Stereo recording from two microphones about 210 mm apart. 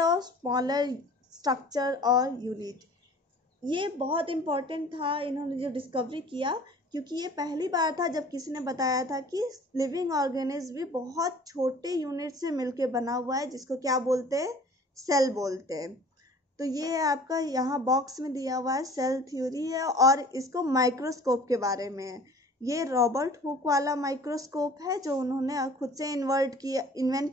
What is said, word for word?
a smaller structure or unit. ये बहुत important था इन्होंने जो डिस्कवरी किया, क्योंकि ये पहली बार था जब किसी ने बताया था कि लिविंग ऑर्गेनिज्म भी बहुत छोटे यूनिट से मिलके बना हुआ है, जिसको क्या बोलते हैं, सेल बोलते हैं। तो ये आपका यहाँ बॉक्स में दिया हुआ है, सेल थ्योरी है और इसको माइक्रोस्कोप के बारे में है। ये रॉबर्ट हुक वाला माइक्रोस्कोप है जो उन्होंने खुद से इन्वर्ट किया इन्वेंट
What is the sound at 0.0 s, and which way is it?
A woman's voice, 20° right (ahead or behind).